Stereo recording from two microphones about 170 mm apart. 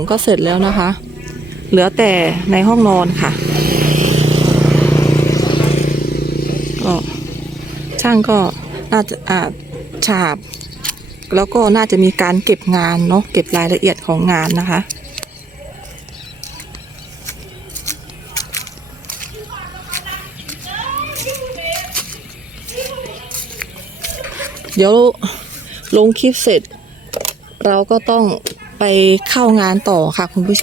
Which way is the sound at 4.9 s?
15° left (ahead or behind).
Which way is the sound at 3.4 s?
65° right (ahead or behind).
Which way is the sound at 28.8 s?
40° right (ahead or behind).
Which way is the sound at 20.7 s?
45° right (ahead or behind).